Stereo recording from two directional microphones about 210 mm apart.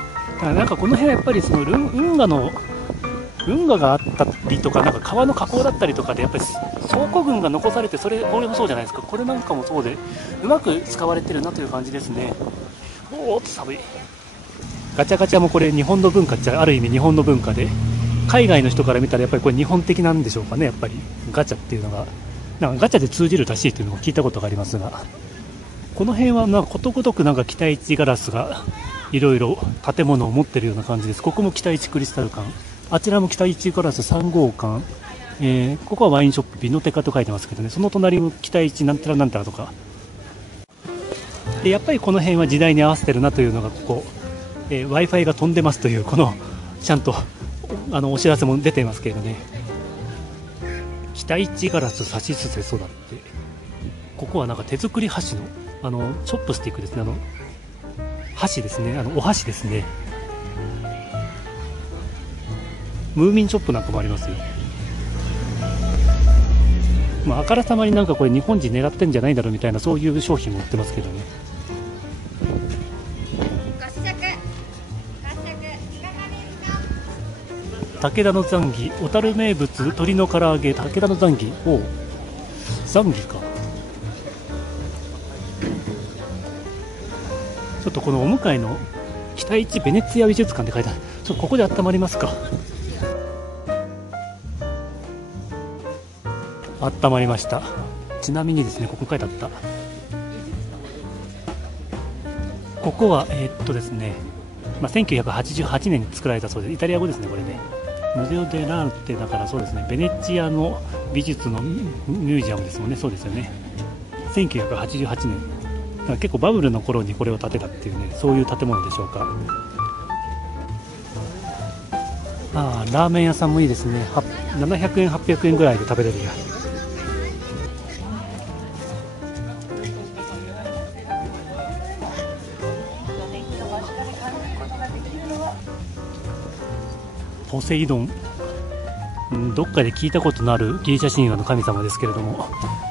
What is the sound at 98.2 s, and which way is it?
Speech, 20° left (ahead or behind).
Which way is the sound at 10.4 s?
20° left (ahead or behind).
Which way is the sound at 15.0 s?
10° right (ahead or behind).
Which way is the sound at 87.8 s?
5° left (ahead or behind).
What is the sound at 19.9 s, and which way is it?
Speech, 10° left (ahead or behind).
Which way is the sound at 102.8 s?
Centre (ahead or behind).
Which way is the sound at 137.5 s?
5° left (ahead or behind).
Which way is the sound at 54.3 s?
Centre (ahead or behind).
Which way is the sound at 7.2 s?
10° right (ahead or behind).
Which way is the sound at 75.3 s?
35° right (ahead or behind).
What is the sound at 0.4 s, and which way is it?
Speech, centre (ahead or behind).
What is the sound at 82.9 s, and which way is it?
Speech, 30° left (ahead or behind).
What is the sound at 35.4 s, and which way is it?
Speech, centre (ahead or behind).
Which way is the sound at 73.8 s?
50° right (ahead or behind).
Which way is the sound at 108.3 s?
Centre (ahead or behind).